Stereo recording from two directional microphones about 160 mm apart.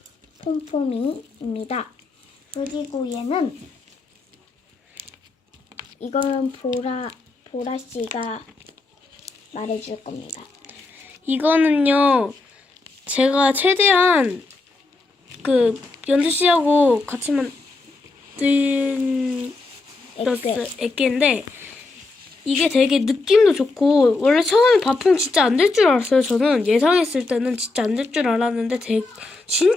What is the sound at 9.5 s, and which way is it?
Speech, 45° left (ahead or behind).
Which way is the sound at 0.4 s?
40° left (ahead or behind).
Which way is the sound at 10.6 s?
10° right (ahead or behind).